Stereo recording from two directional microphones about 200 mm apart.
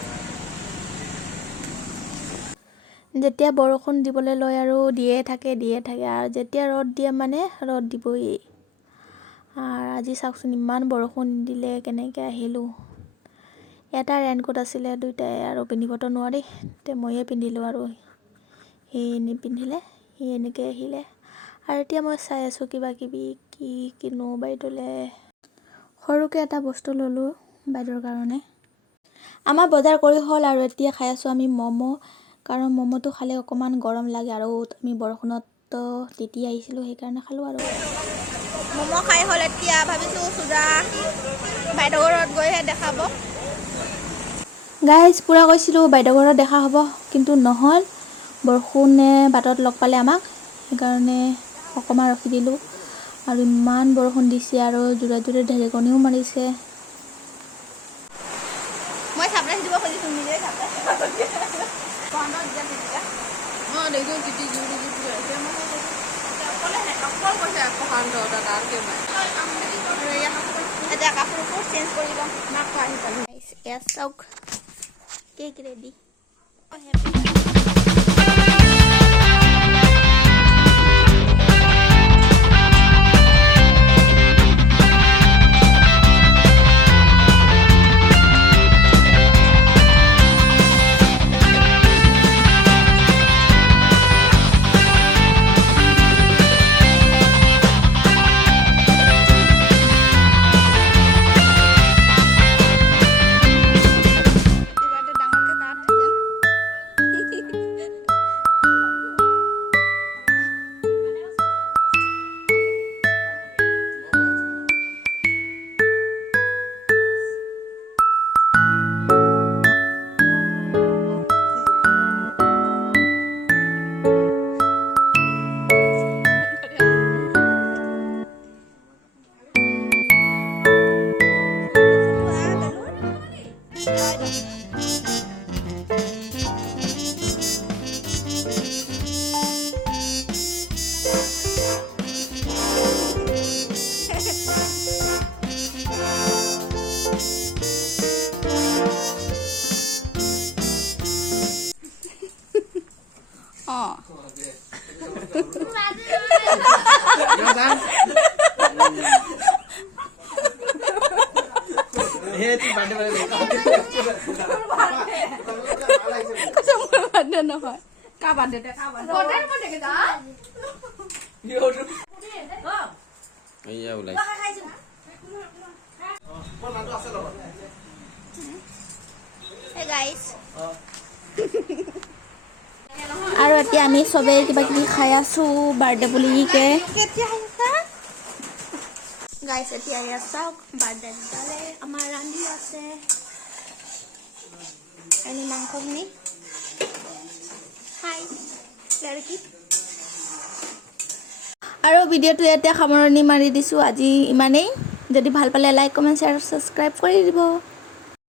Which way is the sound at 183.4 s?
30° left (ahead or behind).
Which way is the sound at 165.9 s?
30° left (ahead or behind).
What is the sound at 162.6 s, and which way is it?
Speech, 5° left (ahead or behind).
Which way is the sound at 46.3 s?
30° left (ahead or behind).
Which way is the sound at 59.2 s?
Centre (ahead or behind).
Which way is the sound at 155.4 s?
15° left (ahead or behind).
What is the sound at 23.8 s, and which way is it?
Speech, 30° left (ahead or behind).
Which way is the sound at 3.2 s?
30° left (ahead or behind).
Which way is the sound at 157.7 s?
5° left (ahead or behind).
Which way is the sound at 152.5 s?
15° left (ahead or behind).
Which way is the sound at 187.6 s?
10° left (ahead or behind).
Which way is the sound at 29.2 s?
35° left (ahead or behind).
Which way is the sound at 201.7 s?
35° left (ahead or behind).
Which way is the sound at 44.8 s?
30° left (ahead or behind).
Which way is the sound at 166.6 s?
5° left (ahead or behind).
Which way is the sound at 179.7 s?
10° left (ahead or behind).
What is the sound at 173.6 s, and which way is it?
Speech, 50° left (ahead or behind).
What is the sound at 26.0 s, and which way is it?
Speech, 15° left (ahead or behind).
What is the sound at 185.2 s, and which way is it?
Speech, 30° left (ahead or behind).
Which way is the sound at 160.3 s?
25° left (ahead or behind).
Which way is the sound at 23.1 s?
30° left (ahead or behind).